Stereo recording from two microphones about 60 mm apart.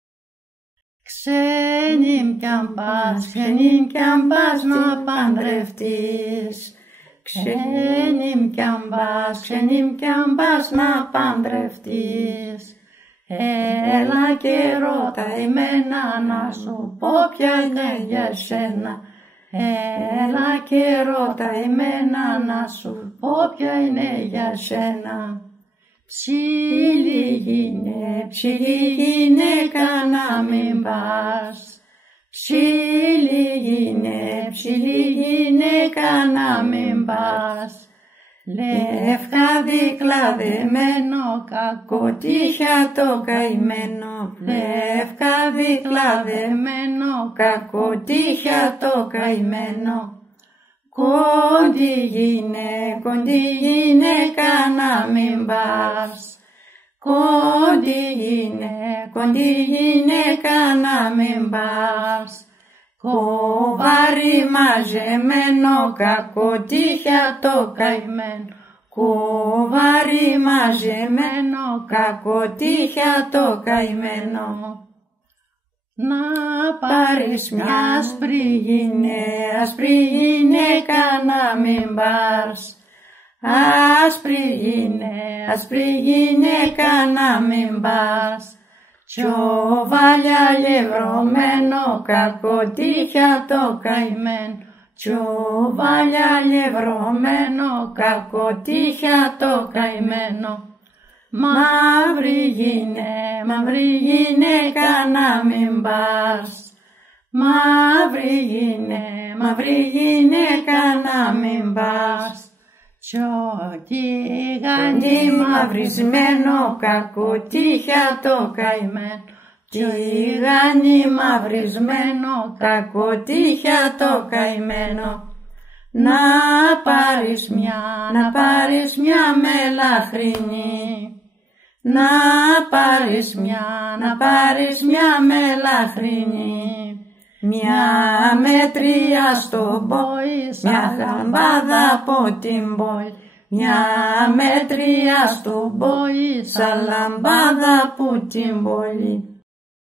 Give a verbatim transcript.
Ξένιμ κι αν πας, ξένιμ κι αν πας να παντρευτείς. Ξένιμ κι αν πας, ξένιμ κι αν πας να παντρευτείς. Έλα και ρώτα εμένα να σου πω ποια είναι για σένα. Έλα και ρώτα εμένα να σου πω ποια είναι για σένα. Ψήλη γίνε, ψήλη γυναίκα να μην πας. Ψήλη γίνε, ψήλη γυναίκα να μην πας. Λευκάδι κλαδεμένο, κακοτύχια το καημένο. Λευκάδι κλαδεμένο, κακοτύχια το καημένο. Κόντι γίνε, κόντι γυναίκα να μην πας. Κόντι γίνε, κόντι γυναίκα να μην πας. Κοβάρι μαζεμένο, κακοτύχια το καημένο. Κοβάρι μαζεμένο, κακοτύχια το καημένο. Να πάρεις μια άσπρη γυναίκα, άσπρη γυναίκα να μην πας. Άσπρη γυναίκα, άσπρη γυναίκα να μην πας. Τσοβάλια λευρωμένο, κακοτύχια το καημένο. Τσοβάλια λευρωμένο, κακοτύχια το καημένο. Μαύρη γυναίκα, μαύρη γυναίκα να μην πας. Μαύρη γυναίκα, μαύρη γυναίκα να μην πας. Τίγαντι μαυρισμένο, κακοτύχια το καημένο. Τίγαντι μαυρισμένο, κακοτύχια το καημένο. Να πάρεις μια, να πάρεις μια μελαχρινή. Να πάρεις μια, να πάρεις μια μελαχρινή. Μια μετριά στο πόη, μια λαμπάδα από την πόλη. Μια μετριά στο πόη, σαν λαμπάδα από την πόλη.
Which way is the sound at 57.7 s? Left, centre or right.
Left.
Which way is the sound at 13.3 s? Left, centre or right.
Right.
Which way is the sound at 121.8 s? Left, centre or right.
Right.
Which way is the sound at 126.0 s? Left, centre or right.
Left.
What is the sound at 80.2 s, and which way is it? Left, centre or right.
Music, right.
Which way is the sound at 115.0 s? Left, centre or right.
Left.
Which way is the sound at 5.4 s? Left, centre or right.
Left.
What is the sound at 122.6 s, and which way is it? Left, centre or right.
Music, left.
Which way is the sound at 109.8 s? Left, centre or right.
Left.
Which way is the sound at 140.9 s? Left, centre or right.
Left.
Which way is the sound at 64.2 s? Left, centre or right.
Left.